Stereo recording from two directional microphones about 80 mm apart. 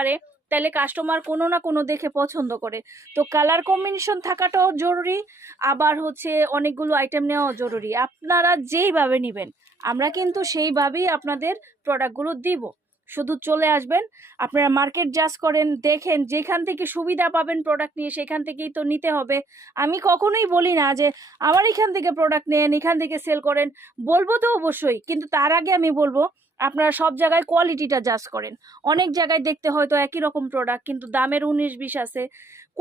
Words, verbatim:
পারে, তাহলে কাস্টমার কোনো না কোনো দেখে পছন্দ করে। তো কালার কম্বিনেশন থাকাটাও জরুরি, আবার হচ্ছে অনেকগুলো আইটেম নেওয়াও জরুরি। আপনারা যেইভাবে নেবেন আমরা কিন্তু সেইভাবেই আপনাদের প্রোডাক্টগুলো দিব। শুধু চলে আসবেন, আপনারা মার্কেট জাজ করেন, দেখেন যেখান থেকে সুবিধা পাবেন প্রোডাক্ট নিয়ে সেখান থেকেই তো নিতে হবে। আমি কখনোই বলি না যে আমার এখান থেকে প্রোডাক্ট নেন, এখান থেকে সেল করেন, বলবো তো অবশ্যই, কিন্তু তার আগে আমি বলবো আপনারা সব জায়গায় কোয়ালিটিটা জাজ করেন। অনেক জায়গায় দেখতে হয়তো একই রকম প্রোডাক্ট কিন্তু দামের উনিশ বিশ আছে।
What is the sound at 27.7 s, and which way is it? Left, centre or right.
Speech, right.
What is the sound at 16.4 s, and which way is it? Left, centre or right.
Speech, right.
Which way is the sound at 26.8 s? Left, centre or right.
Right.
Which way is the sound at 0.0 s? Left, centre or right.
Right.